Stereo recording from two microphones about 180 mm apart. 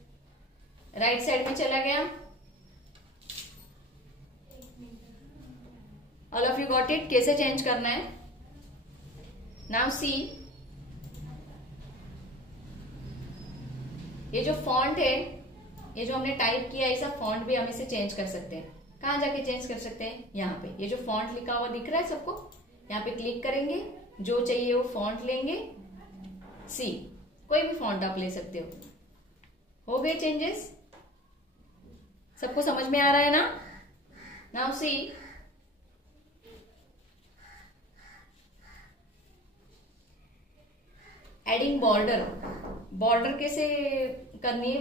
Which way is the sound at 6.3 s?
45° left (ahead or behind).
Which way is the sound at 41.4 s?
45° left (ahead or behind).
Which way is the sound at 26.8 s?
40° left (ahead or behind).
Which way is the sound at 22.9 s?
45° left (ahead or behind).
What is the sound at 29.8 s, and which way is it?
Speech, 45° left (ahead or behind).